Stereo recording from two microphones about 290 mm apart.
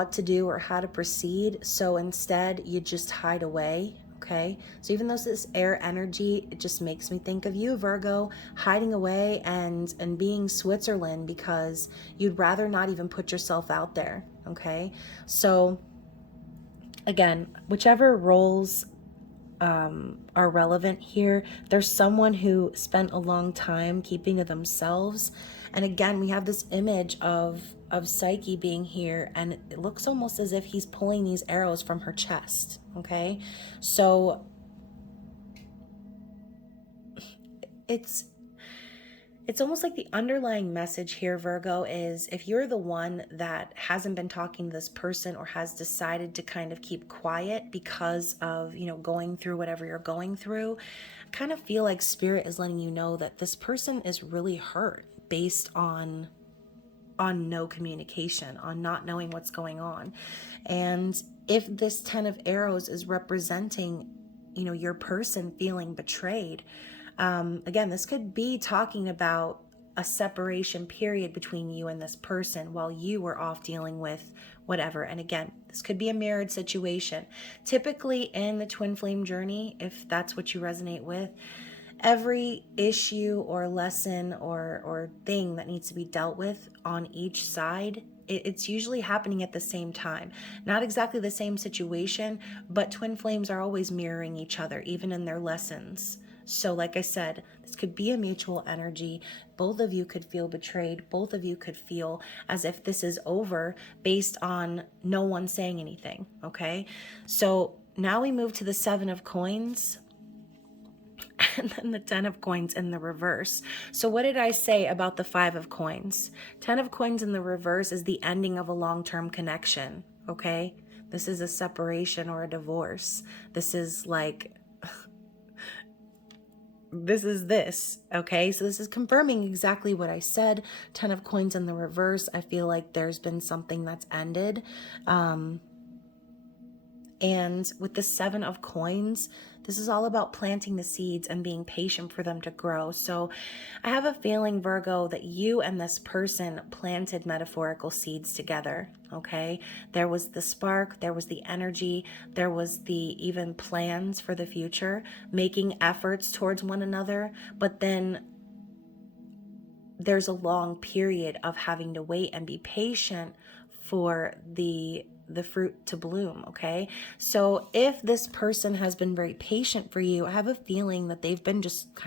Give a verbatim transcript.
what to do or how to proceed. So instead you just hide away. Okay, so even though this air energy, it just makes me think of you, Virgo, hiding away and and being Switzerland because you'd rather not even put yourself out there. Okay, so again, whichever roles um, are relevant here, there's someone who spent a long time keeping to themselves. And again, we have this image of of Psyche being here, and it looks almost as if he's pulling these arrows from her chest. Okay, so it's it's almost like the underlying message here, Virgo, is if you're the one that hasn't been talking to this person or has decided to kind of keep quiet because of, you know, going through whatever you're going through, I kind of feel like Spirit is letting you know that this person is really hurt based on on no communication, on not knowing what's going on. And if this Ten of Arrows is representing, you know, your person feeling betrayed, um, again, this could be talking about a separation period between you and this person while you were off dealing with whatever. And again, this could be a mirrored situation. Typically in the twin flame journey, if that's what you resonate with, every issue or lesson or or thing that needs to be dealt with on each side, it, it's usually happening at the same time. Not exactly the same situation, but twin flames are always mirroring each other, even in their lessons. So like I said, this could be a mutual energy. Both of you could feel betrayed. Both of you could feel as if this is over based on no one saying anything, okay? So now we move to the Seven of Coins. And then the Ten of Coins in the reverse. So what did I say about the Five of Coins? Ten of Coins in the reverse is the ending of a long-term connection, okay? This is a separation or a divorce. This is like, this is this, okay? So this is confirming exactly what I said. Ten of Coins in the reverse. I feel like there's been something that's ended. Um, and with the Seven of Coins, this is all about planting the seeds and being patient for them to grow. So I have a feeling, Virgo, that you and this person planted metaphorical seeds together, okay? There was the spark, there was the energy, there was the even plans for the future, making efforts towards one another, but then there's a long period of having to wait and be patient for the the fruit to bloom, okay? So if this person has been very patient for you, I have a feeling that they've been just kind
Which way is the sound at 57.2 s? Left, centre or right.
Centre.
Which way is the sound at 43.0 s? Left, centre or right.
Centre.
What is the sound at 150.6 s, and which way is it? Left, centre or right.
Speech, centre.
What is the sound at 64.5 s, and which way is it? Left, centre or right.
Speech, centre.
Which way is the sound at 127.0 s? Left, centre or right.
Centre.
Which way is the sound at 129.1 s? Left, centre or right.
Centre.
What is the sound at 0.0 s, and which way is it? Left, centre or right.
Speech, centre.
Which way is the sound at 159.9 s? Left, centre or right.
Centre.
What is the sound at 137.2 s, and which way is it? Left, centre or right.
A woman's voice, centre.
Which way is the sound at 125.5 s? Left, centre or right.
Centre.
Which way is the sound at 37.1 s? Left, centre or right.
Centre.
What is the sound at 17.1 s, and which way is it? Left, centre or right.
A woman's voice, centre.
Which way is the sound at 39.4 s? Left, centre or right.
Centre.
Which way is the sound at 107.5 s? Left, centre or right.
Centre.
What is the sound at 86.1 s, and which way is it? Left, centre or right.
Speech, centre.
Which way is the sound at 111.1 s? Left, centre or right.
Centre.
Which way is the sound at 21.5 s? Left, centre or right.
Centre.